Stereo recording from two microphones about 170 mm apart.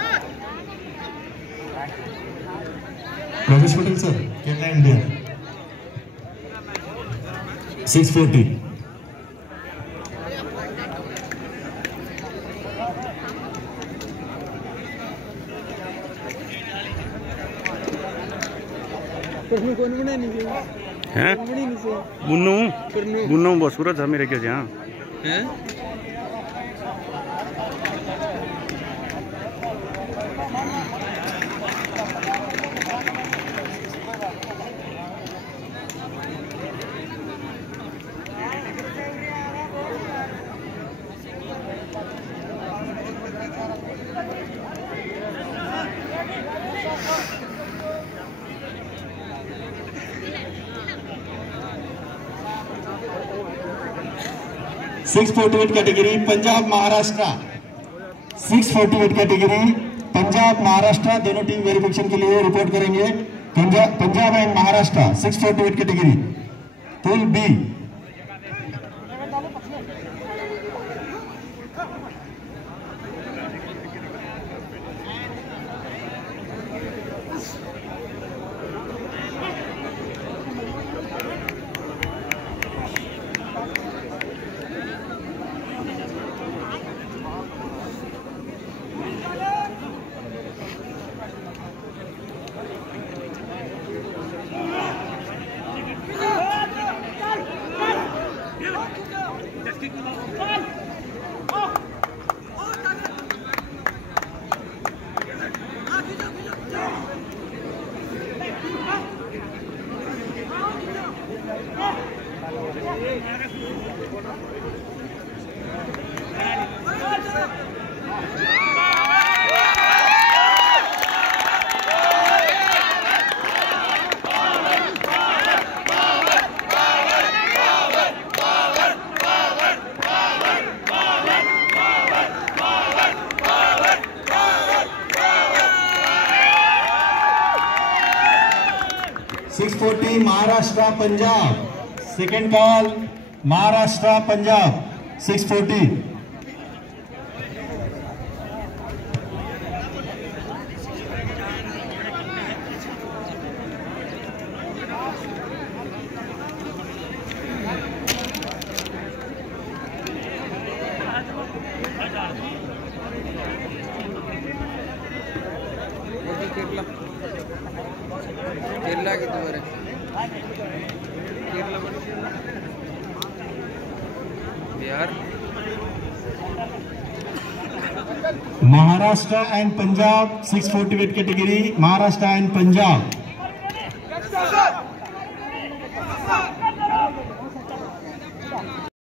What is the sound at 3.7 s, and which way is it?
A man's voice, 40° left (ahead or behind).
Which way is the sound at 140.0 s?
60° left (ahead or behind).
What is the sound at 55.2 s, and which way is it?
Speech, 5° left (ahead or behind).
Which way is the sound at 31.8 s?
90° right.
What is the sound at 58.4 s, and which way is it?
A man's voice, 15° right (ahead or behind).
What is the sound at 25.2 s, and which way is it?
Speech, 90° right.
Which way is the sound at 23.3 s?
15° right (ahead or behind).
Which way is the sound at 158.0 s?
45° right (ahead or behind).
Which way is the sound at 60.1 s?
55° right (ahead or behind).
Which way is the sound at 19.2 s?
90° right.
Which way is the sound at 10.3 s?
70° right (ahead or behind).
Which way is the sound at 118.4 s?
60° right (ahead or behind).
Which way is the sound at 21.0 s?
25° right (ahead or behind).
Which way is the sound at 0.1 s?
70° right (ahead or behind).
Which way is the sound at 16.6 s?
55° right (ahead or behind).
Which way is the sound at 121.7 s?
85° right.